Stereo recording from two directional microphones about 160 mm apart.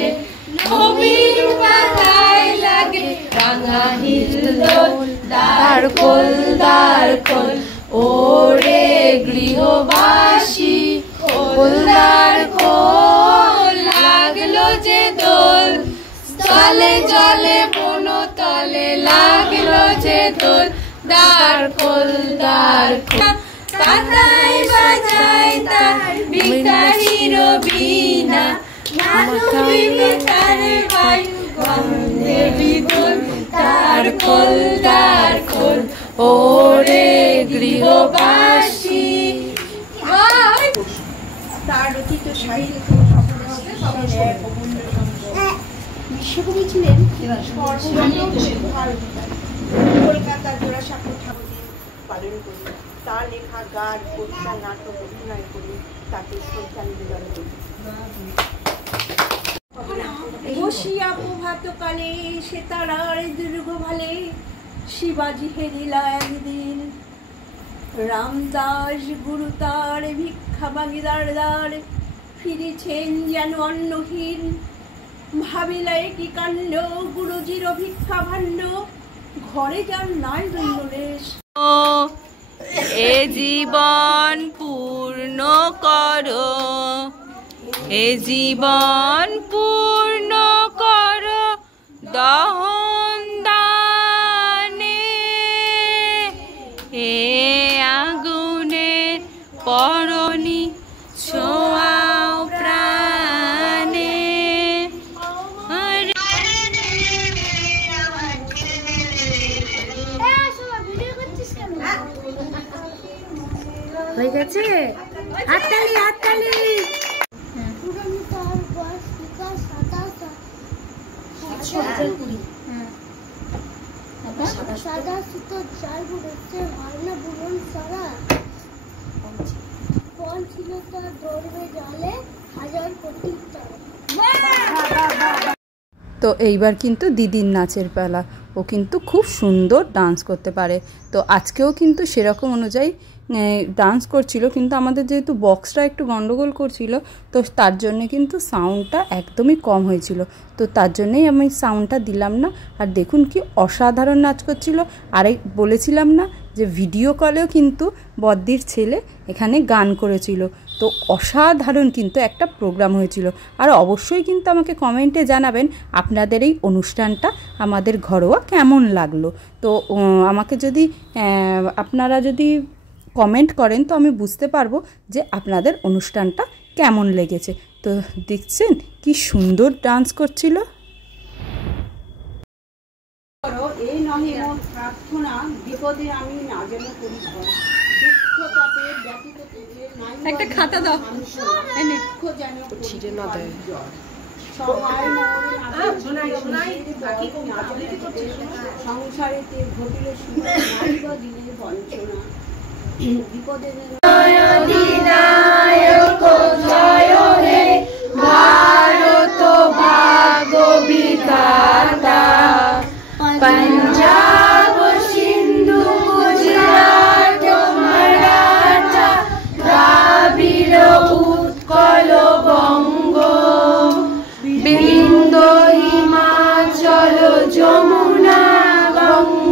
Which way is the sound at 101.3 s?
5° right (ahead or behind).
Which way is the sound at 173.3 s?
25° right (ahead or behind).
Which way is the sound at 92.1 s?
5° left (ahead or behind).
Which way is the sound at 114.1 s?
90° right.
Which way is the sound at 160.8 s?
20° right (ahead or behind).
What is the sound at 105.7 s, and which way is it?
Child singing, 5° left (ahead or behind).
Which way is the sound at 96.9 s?
5° left (ahead or behind).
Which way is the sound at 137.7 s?
25° right (ahead or behind).